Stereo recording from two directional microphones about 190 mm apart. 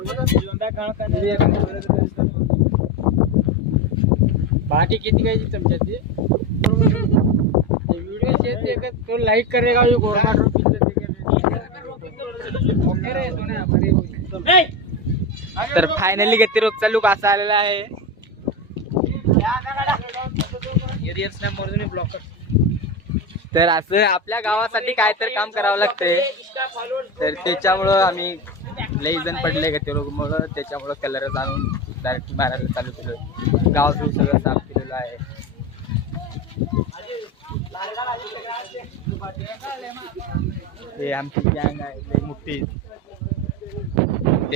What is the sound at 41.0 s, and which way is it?
Speech, 10° left (ahead or behind).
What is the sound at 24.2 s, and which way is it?
Speech, 10° left (ahead or behind).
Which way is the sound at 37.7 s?
20° left (ahead or behind).